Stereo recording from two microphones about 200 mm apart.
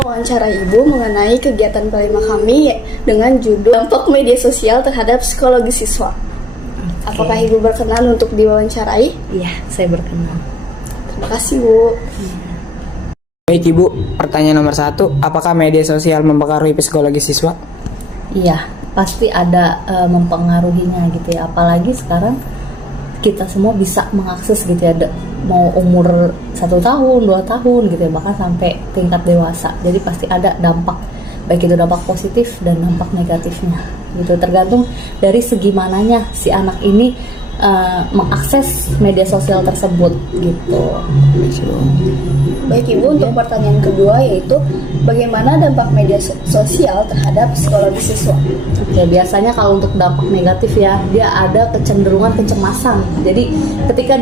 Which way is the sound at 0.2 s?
20° left (ahead or behind).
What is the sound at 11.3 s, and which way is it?
A woman's voice, 20° left (ahead or behind).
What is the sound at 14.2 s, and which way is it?
A woman's voice, 15° left (ahead or behind).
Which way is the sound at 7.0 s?
20° left (ahead or behind).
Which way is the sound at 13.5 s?
Centre (ahead or behind).